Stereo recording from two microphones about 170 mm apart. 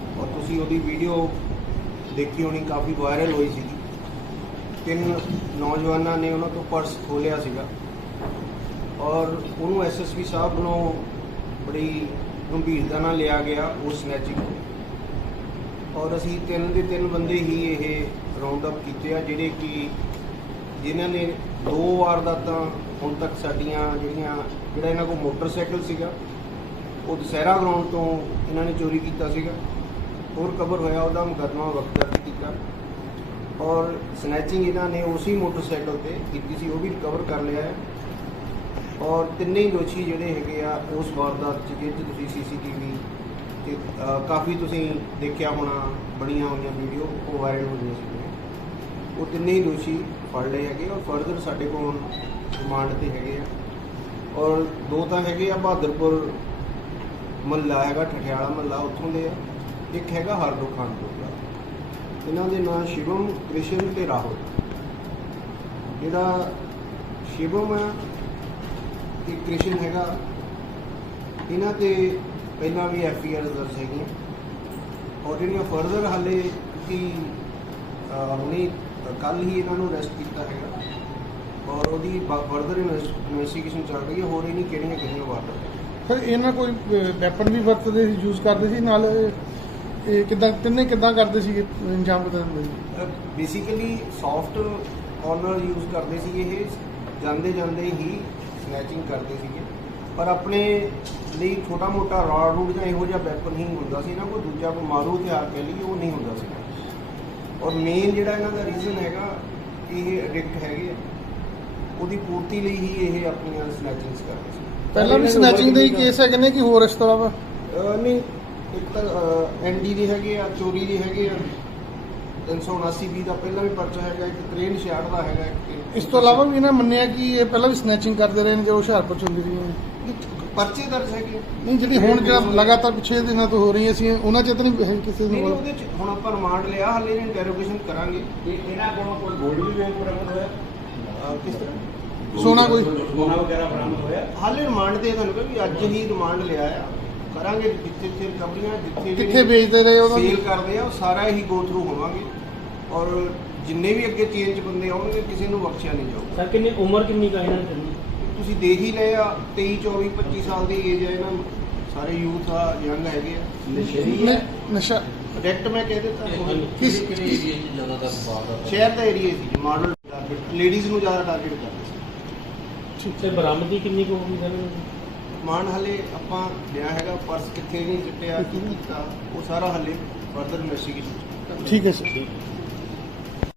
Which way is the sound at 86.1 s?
40° right (ahead or behind).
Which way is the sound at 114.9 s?
35° right (ahead or behind).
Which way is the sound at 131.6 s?
35° right (ahead or behind).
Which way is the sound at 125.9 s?
35° right (ahead or behind).